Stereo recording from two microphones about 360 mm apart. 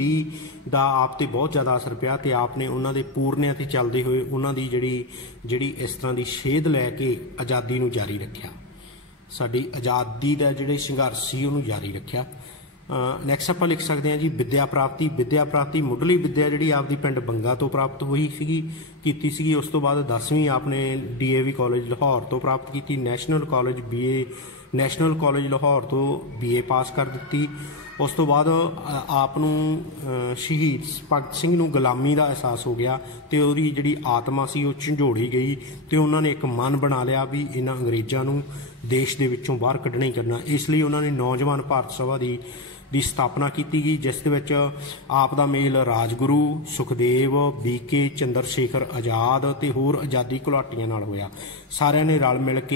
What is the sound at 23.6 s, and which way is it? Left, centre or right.
A man's voice, centre.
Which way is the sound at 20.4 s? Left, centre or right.
Centre.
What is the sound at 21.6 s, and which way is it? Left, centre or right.
A man's voice, left.